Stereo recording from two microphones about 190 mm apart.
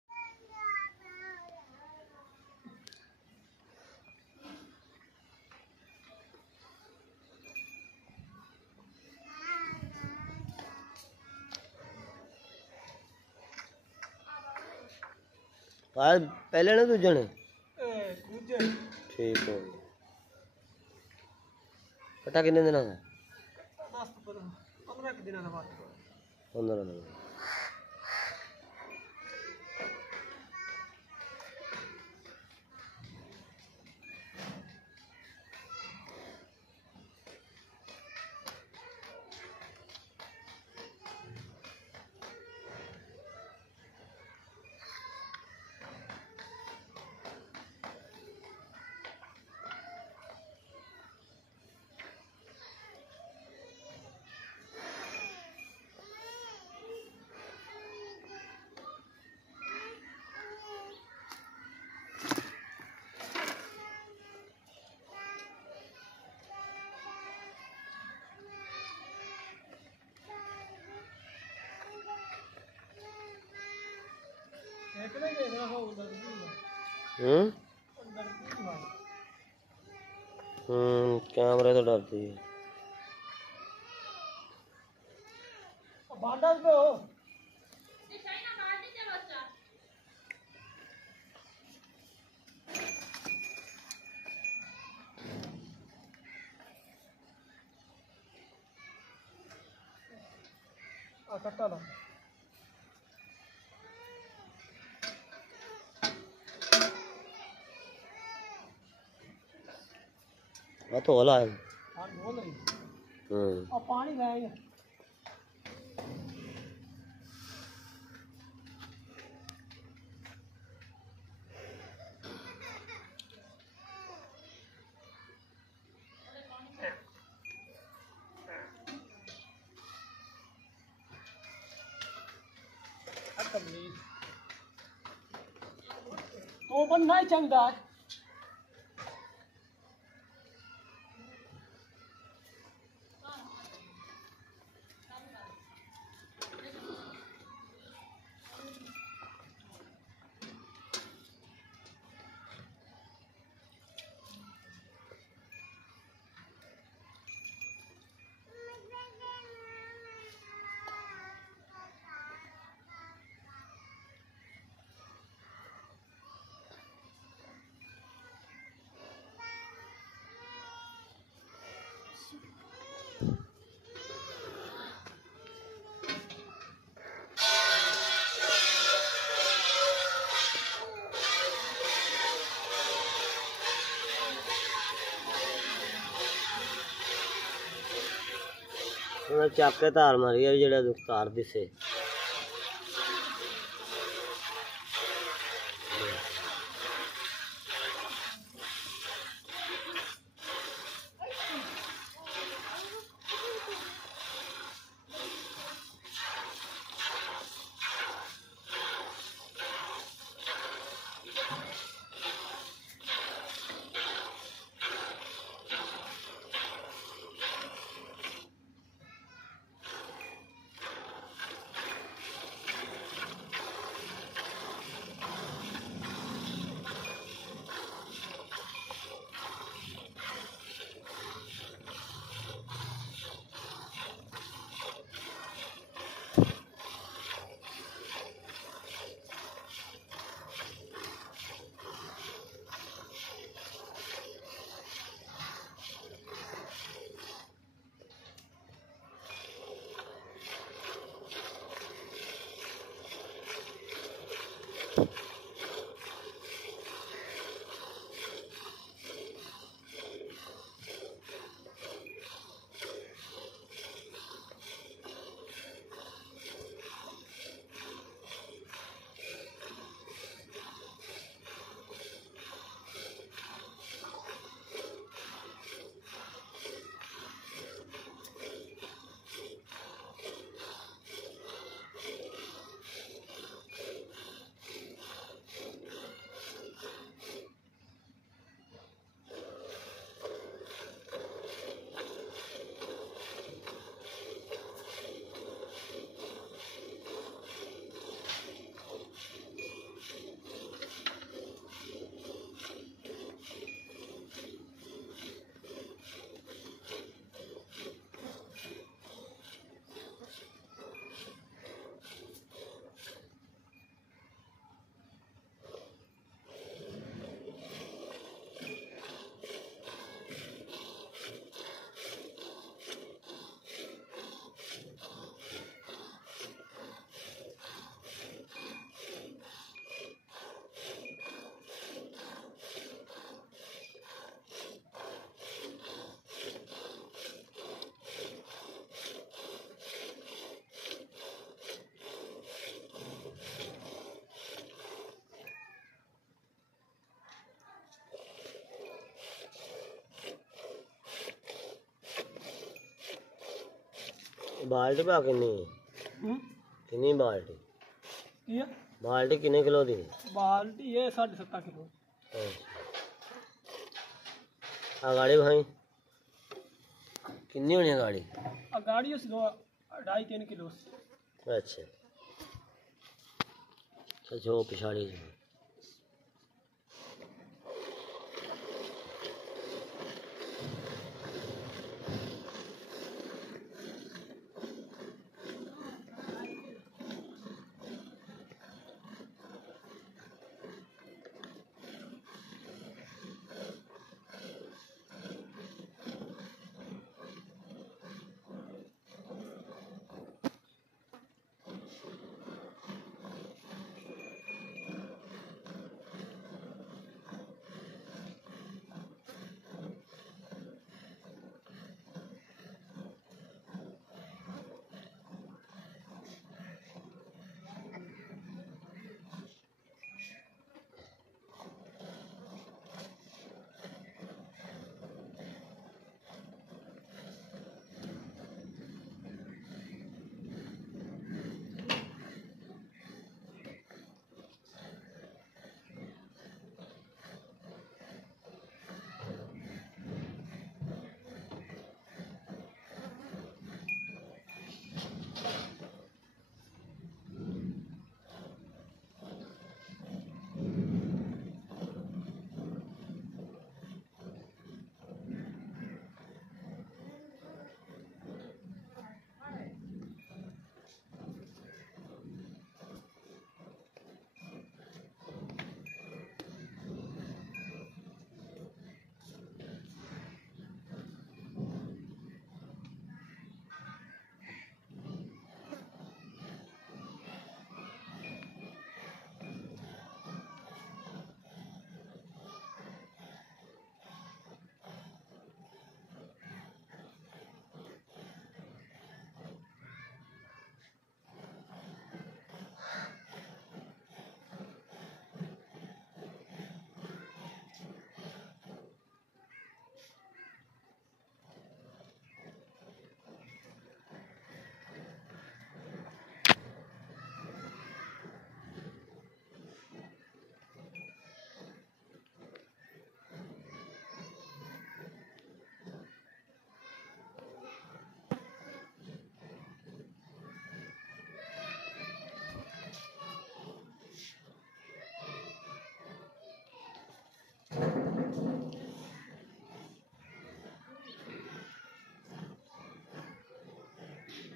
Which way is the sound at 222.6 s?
Centre (ahead or behind).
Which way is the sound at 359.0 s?
15° left (ahead or behind).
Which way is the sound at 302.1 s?
Centre (ahead or behind).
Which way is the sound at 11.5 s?
5° left (ahead or behind).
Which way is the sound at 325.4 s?
5° right (ahead or behind).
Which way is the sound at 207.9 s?
Centre (ahead or behind).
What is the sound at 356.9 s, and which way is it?
Speech, 15° left (ahead or behind).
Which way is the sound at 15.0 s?
15° right (ahead or behind).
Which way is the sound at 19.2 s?
5° left (ahead or behind).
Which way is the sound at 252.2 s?
5° left (ahead or behind).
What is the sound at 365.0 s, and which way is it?
Speech, 10° left (ahead or behind).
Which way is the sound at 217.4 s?
Centre (ahead or behind).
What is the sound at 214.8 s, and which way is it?
Roar, centre (ahead or behind).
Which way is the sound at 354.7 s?
15° left (ahead or behind).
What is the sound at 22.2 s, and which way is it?
Speech, 5° left (ahead or behind).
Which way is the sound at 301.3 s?
Centre (ahead or behind).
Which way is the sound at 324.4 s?
Centre (ahead or behind).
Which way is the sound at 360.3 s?
5° right (ahead or behind).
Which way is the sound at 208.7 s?
Centre (ahead or behind).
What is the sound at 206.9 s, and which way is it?
Toilet flush, centre (ahead or behind).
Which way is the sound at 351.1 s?
5° right (ahead or behind).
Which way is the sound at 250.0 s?
Centre (ahead or behind).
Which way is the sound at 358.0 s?
5° right (ahead or behind).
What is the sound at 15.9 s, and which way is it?
Speech, 5° left (ahead or behind).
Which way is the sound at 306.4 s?
5° left (ahead or behind).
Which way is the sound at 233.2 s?
Centre (ahead or behind).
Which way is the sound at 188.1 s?
Centre (ahead or behind).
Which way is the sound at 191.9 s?
Centre (ahead or behind).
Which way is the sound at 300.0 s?
Centre (ahead or behind).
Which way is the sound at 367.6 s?
15° left (ahead or behind).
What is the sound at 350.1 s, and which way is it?
Wood, 5° right (ahead or behind).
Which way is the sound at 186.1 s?
5° left (ahead or behind).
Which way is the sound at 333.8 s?
Centre (ahead or behind).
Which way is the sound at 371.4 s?
10° left (ahead or behind).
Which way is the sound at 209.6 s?
Centre (ahead or behind).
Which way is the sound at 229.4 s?
Centre (ahead or behind).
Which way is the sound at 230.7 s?
Centre (ahead or behind).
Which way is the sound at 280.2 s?
Centre (ahead or behind).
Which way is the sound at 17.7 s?
10° right (ahead or behind).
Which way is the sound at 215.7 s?
Centre (ahead or behind).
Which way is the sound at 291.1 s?
Centre (ahead or behind).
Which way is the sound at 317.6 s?
Centre (ahead or behind).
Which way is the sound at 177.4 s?
Centre (ahead or behind).